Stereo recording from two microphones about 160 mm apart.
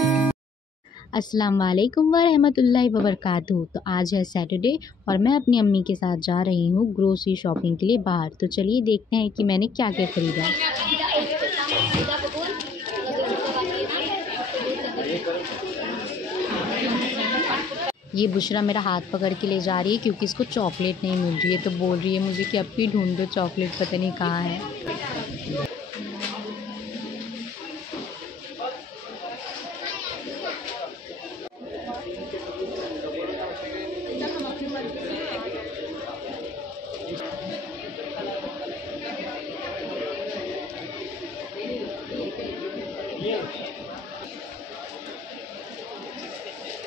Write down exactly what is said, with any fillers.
अस्सलाम वालेकुम वरहमतुल्लाहि वबरकातुहू। तो आज है सैटरडे और मैं अपनी अम्मी के साथ जा रही हूँ ग्रोसरी शॉपिंग के लिए बाहर। तो चलिए देखते हैं कि मैंने क्या क्या ख़रीदा। ये बुशरा मेरा हाथ पकड़ के ले जा रही है क्योंकि इसको चॉकलेट नहीं मिल रही है, तो बोल रही है मुझे कि अब भी ढूंढो चॉकलेट, पता नहीं कहाँ है।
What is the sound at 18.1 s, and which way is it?
A woman's voice, 25° left (ahead or behind).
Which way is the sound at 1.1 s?
25° left (ahead or behind).